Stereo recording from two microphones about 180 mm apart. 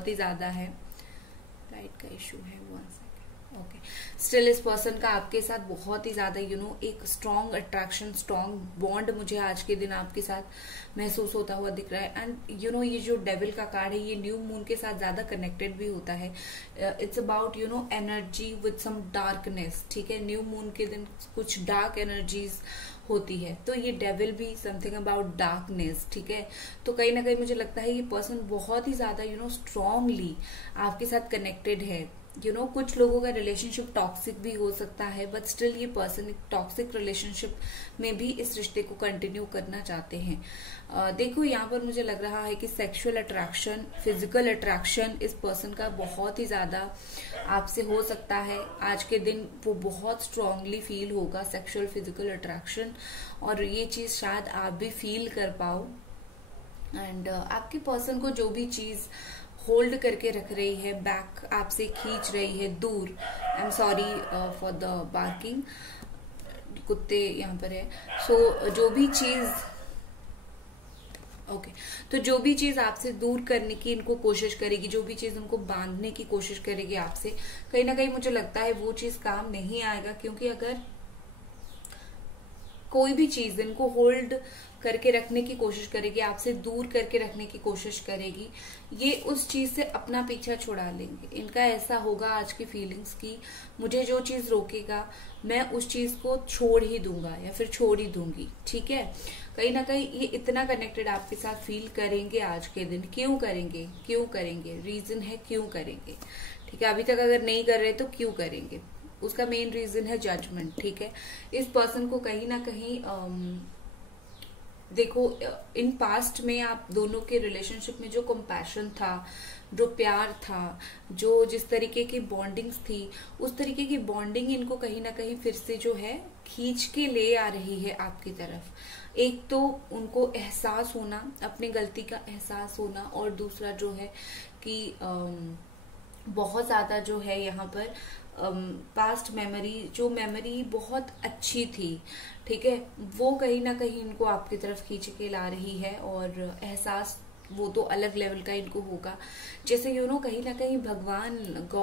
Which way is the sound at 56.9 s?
60° left (ahead or behind).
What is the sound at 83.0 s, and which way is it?
A woman's voice, 60° left (ahead or behind).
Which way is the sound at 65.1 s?
60° left (ahead or behind).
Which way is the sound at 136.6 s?
65° left (ahead or behind).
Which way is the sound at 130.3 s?
60° left (ahead or behind).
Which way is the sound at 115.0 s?
65° left (ahead or behind).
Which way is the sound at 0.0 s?
55° left (ahead or behind).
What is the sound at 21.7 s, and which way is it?
A woman's voice, 55° left (ahead or behind).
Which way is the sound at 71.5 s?
60° left (ahead or behind).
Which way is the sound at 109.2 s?
60° left (ahead or behind).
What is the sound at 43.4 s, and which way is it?
A woman's voice, 60° left (ahead or behind).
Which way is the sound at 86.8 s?
60° left (ahead or behind).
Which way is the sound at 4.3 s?
60° left (ahead or behind).